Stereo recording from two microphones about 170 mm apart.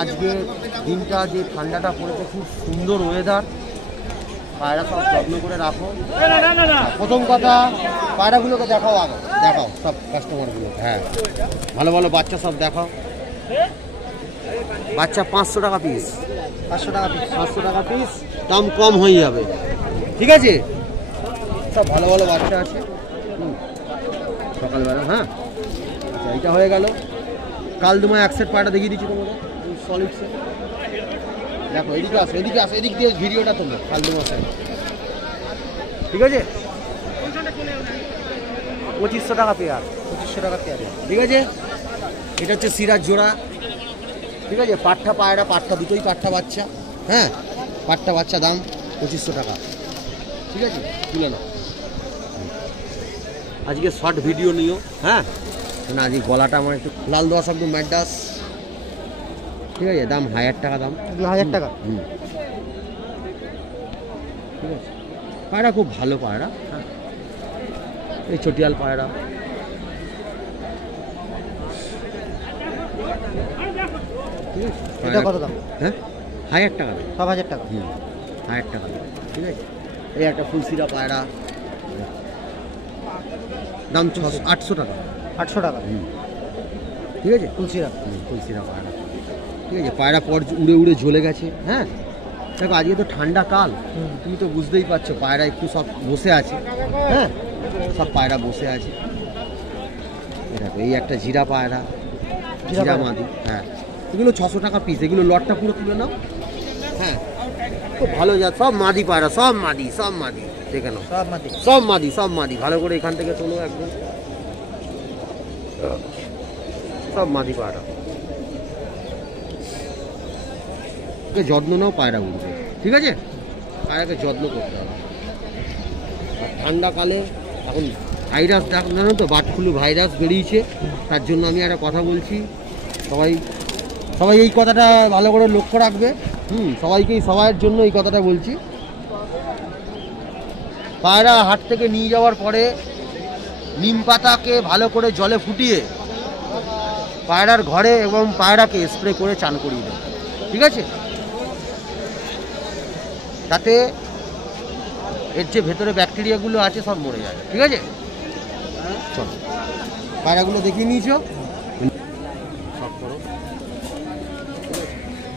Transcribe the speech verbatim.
আজকে দিনটা যে ঠান্ডাটা পড়েছে, খুব সুন্দর ওয়েদার। পায়রা সব যত্ন করে রাখো। প্রথম কথা, পায়রাগুলোকে দেখাও, আগে দেখাও সব কাস্টমারগুলো। হ্যাঁ, ভালো ভালো বাচ্চা সব দেখাও। বাচ্চা পাঁচশো টাকা পিস, পাঁচশো টাকা পিস, পাঁচশো টাকা পিস, দাম কম হয়ে যাবে, ঠিক আছে? সব ভালো ভালো বাচ্চা আছে সকালবেলা। হ্যাঁ, আচ্ছা, এইটা হয়ে গেল। কাল তোমায় এক সেট পায়রা দেখিয়ে দিচ্ছি তোমাকে, সলিড সেট। দেখো, এদিকে আসো, এদিকে আসো, এদিক দিয়ে ভিডিওটা তোমরা কাল তোমার সেট, ঠিক আছে? পঁচিশশো টাকা পেয়ার, পঁচিশশো টাকা পেয়ার, ঠিক আছে? এটা হচ্ছে সিরাজ জোড়া, ঠিক আছে? পাট্টা পায়রা, পাট্টা দুটোই পাট্টা বাচ্চা। হ্যাঁ, পাট্টা বাচ্চা দাম পঁচিশশো টাকা, ঠিক আছে? তুলে নাও। আজকে শর্ট ভিডিও নিও। হ্যাঁ, না আজকে গলাটা আমার একটু লাল দোয়া শব্দ ম্যাডাস, ঠিক আছে? দাম হাজার টাকা, দাম দু হাজার টাকা। হুম, ঠিক আছে? পায়রা খুব ভালো পায়রা। হ্যাঁ, এই চটিয়াল পায়রা। ঠিক আছে? এটা কত দাম? হ্যাঁ, হাজার টাকা, সব হাজার টাকা। হুম, হাজার টাকা, ঠিক আছে? এই একটা ফুলসিরা পায়রা, দাম ছশো আটশো টাকা, আটশো টাকা। হুম, ঠিক আছে? ফুলসিরা, ফুলসিরা পায়রা, ঠিক আছে? পায়রা পর উড়ে উড়ে ঝলে গেছে। হ্যাঁ, দেখো আজকে তো ঠান্ডা কাল, তুমি তো বুঝতেই পারছো, পায়রা একটু সব বসে আছে। হ্যাঁ, সব পায়রা বসে আছে। দেখো, এই একটা জিরা পায়রা, জিরা মাদি। হ্যাঁ, এগুলো ছশো টাকা পিস। এগুলো লটটা পুরো তুলে নাও। হ্যাঁ, খুব ভালো যা, সব মাদি পায়রা, সব মাদি, সব মাদি, দেখে নাও, সব মাদি, সব মাদি, সব মাদি। ভালো করে এখান থেকে তোলো একদম, সব মাদি পায়রা। যত্ন নাও পায়রা উঠবে, ঠিক আছে? পায়রাকে যত্ন করতে হবে। আর ঠান্ডাকালে এখন ভাইরাস, জানো তো, বার্ড ফ্লু ভাইরাস বেরিয়েছে। তার জন্য আমি একটা কথা বলছি, সবাই সবাই এই কথাটা ভালো করে লক্ষ্য রাখবে। হুম, সবাইকেই, সবার জন্য এই কথাটা বলছি। পায়রা হাট থেকে নিয়ে যাওয়ার পরে নিম পাতাকে ভালো করে জলে ফুটিয়ে পায়রার ঘরে এবং পায়রাকে স্প্রে করে চান করিয়ে দেবে, ঠিক আছে? তাতে এর যে ভেতরে ব্যাকটেরিয়াগুলো আছে সব মরে যাবে, ঠিক আছে? চলো, পায়রাগুলো দেখিয়ে নিয়েছো।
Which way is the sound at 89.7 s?
90° right.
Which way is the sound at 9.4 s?
50° right (ahead or behind).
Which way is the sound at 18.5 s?
40° right (ahead or behind).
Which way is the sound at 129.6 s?
60° right (ahead or behind).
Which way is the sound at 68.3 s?
60° right (ahead or behind).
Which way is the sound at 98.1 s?
90° right.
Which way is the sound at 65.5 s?
90° right.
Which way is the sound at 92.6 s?
90° right.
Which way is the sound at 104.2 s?
90° right.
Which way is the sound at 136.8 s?
35° right (ahead or behind).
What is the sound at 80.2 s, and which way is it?
Speech, 50° right (ahead or behind).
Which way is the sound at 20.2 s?
50° right (ahead or behind).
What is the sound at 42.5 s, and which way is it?
Speech, 55° right (ahead or behind).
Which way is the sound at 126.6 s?
50° right (ahead or behind).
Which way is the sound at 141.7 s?
20° right (ahead or behind).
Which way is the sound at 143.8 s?
25° right (ahead or behind).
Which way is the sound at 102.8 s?
15° right (ahead or behind).